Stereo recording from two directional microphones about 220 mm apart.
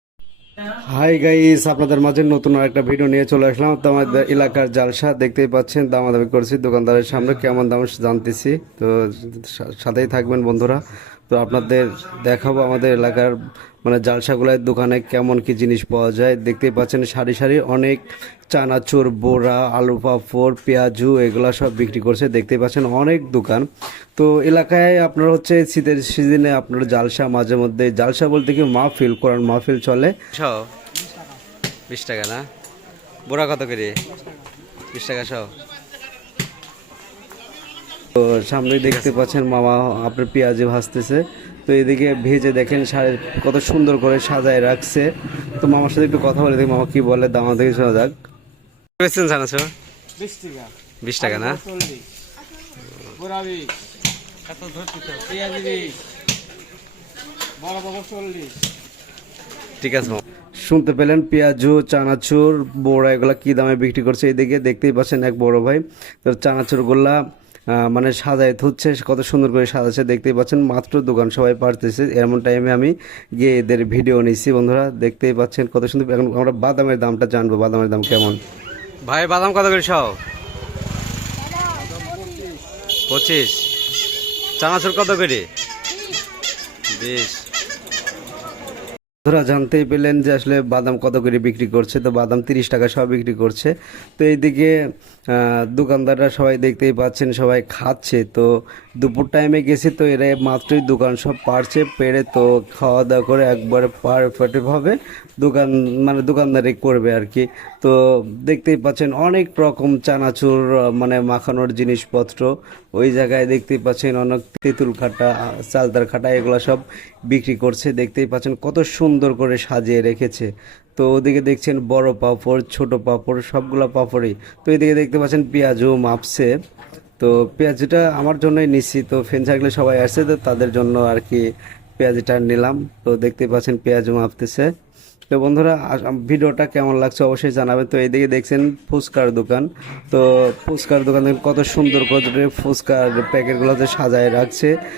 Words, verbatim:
Hi guys, আপনাদের মাঝে নতুন একটা ভিডিও নিয়ে চলে আসলাম। তো আমাদের এলাকার জালসা দেখতেই পাচ্ছেন, দামাদামি করছি দোকানদারের সামনে, কেমন দাম জানতেছি। তো সাথেই থাকবেন বন্ধুরা। তো আপনাদের দেখাবো আমাদের এলাকার মানে জালসাগুলার দোকানে কেমন কি জিনিস পাওয়া যায়। দেখতেই পাচ্ছেন সারি সারি অনেক চানাচুর, বোরা, আলু পাঁপড়, পেঁয়াজু এগুলা সব বিক্রি করছে। দেখতেই পাচ্ছেন অনেক দোকান। তো এলাকায় আপনার হচ্ছে শীতের সিজনে আপনার জালসা, মাঝে মধ্যে জালসা বলতে কি মাহফিল, কোরআন মাহফিল চলে। বিশ টাকা না, বোরা কত করে? বিশ টাকা সব। তো সামনে দেখতে পাচ্ছেন মামা আপনার পেঁয়াজি ভাজতেছে। তো এদিকে ভেজে দেখেন সাড়ে কত সুন্দর করে সাজায় রাখছে। তো মামার সাথে একটু কথা বলে দেখি মামা কি বলে, দামা থেকে শোনা যাক। জানাছো বিশ টাকা না, ঠিক আছে। শুনতে পেলেন পেঁয়াজু, চানাচুর, বোড়া এগুলা কি দামে বিক্রি করছে। এদিকে দেখতেই পাচ্ছেন এক বড় ভাই তো চানাচুরগুলা মানে সাজায় ধুচ্ছে, কত সুন্দর করে সাজাচ্ছে। দেখতেই পাচ্ছেন মাত্র দোকান সবাই পারতেছে, এমন টাইমে আমি গিয়ে এদের ভিডিও নিচ্ছি বন্ধুরা। দেখতেই পাচ্ছেন কত সুন্দর। এখন আমরা বাদামের দামটা জানবো, বাদামের দাম কেমন। ভাই বাদাম কত করে সব? পঁচিশ। চানাচুর কত করে? বিশ। বন্ধুরা জানতেই পেলেন যে আসলে বাদাম কত করে বিক্রি করছে। তো বাদাম তিরিশ টাকা সব বিক্রি করছে। তো এইদিকে দোকানদাররা সবাই দেখতেই পাচ্ছেন সবাই খাচ্ছে। তো দুপুর টাইমে গেছি, তো এরা মাত্রই দোকান সব পারছে, পেরে তো খাওয়া দাওয়া করে একবারে পারফেক্টভাবে দোকান মানে দোকানদারি করবে আর কি। তো দেখতেই পাচ্ছেন অনেক রকম চানাচুর মানে মাখানোর জিনিসপত্র ওই জায়গায় দেখতেই পাচ্ছেন, অনেক তেঁতুল খাটা, চালতার খাটা এগুলো সব বিক্রি করছে। দেখতেই পাচ্ছেন কত সুন্দর করে সাজিয়ে রেখেছে। তো ওদিকে দেখছেন বড় পাঁপড়, ছোট পাঁপড়, সবগুলো পাঁপড়ই। তো এদিকে দেখতে পাচ্ছেন পেঁয়াজও মাপছে। তো পেঁয়াজটা আমার জন্যই নিচ্ছি, তো ফ্রেন্ড সার্কেলে সবাই আসছে তো তাদের জন্য আর কি পেঁয়াজটা নিলাম। তো দেখতে পাচ্ছেন পেঁয়াজও মাপতেছে। তো বন্ধুরা ভিডিওটা কেমন লাগছে অবশ্যই জানাবেন। তো এইদিকে দেখছেন ফুচকার দোকান। তো ফুচকার দোকান কত সুন্দর করে ফুচকার প্যাকেটগুলোতে সাজায় রাখছে।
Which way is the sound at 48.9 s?
Centre (ahead or behind).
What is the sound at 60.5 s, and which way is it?
Speech, 45° right (ahead or behind).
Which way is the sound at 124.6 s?
40° right (ahead or behind).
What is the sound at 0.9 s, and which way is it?
A man's voice, 40° right (ahead or behind).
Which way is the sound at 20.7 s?
45° right (ahead or behind).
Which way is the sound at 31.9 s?
5° left (ahead or behind).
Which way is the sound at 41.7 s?
40° right (ahead or behind).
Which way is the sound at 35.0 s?
5° left (ahead or behind).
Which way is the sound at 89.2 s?
45° right (ahead or behind).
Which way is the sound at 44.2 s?
40° right (ahead or behind).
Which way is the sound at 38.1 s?
40° right (ahead or behind).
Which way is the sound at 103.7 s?
45° right (ahead or behind).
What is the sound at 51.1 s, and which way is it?
Speech, centre (ahead or behind).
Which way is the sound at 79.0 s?
Centre (ahead or behind).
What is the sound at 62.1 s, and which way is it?
Speech, 45° right (ahead or behind).